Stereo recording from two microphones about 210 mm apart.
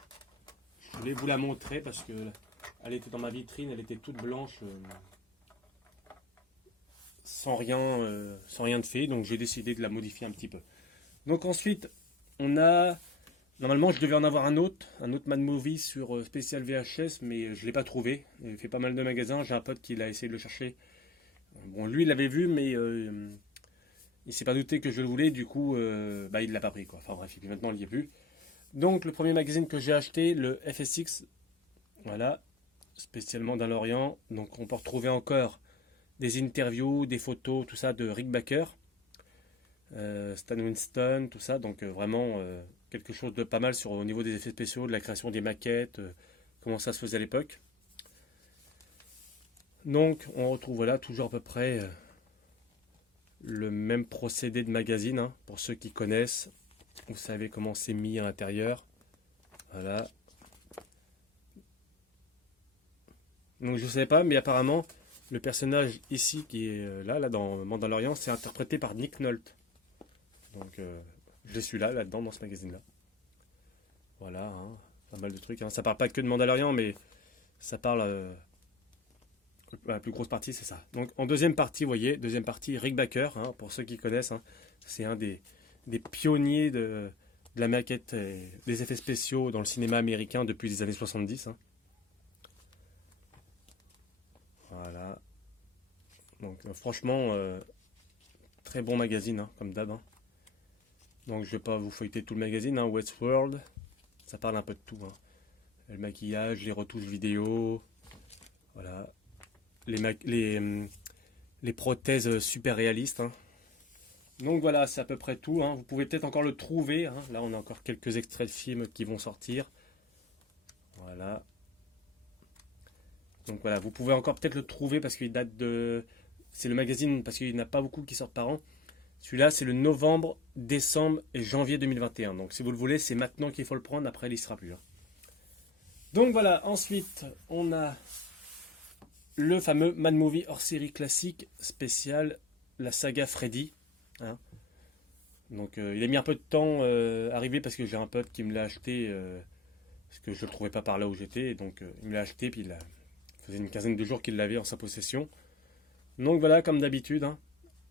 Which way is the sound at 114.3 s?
45° left (ahead or behind).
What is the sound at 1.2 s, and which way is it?
Speech, 40° left (ahead or behind).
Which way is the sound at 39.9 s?
50° left (ahead or behind).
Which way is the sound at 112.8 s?
45° left (ahead or behind).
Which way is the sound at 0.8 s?
40° left (ahead or behind).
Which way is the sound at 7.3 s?
40° left (ahead or behind).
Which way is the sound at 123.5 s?
50° left (ahead or behind).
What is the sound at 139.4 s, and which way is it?
Speech, 45° left (ahead or behind).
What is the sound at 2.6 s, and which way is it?
Speech, 25° left (ahead or behind).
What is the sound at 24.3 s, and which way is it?
Speech, 50° left (ahead or behind).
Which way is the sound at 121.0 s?
45° left (ahead or behind).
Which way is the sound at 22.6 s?
45° left (ahead or behind).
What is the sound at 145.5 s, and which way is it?
Speech, 45° left (ahead or behind).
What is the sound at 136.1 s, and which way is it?
Speech, 45° left (ahead or behind).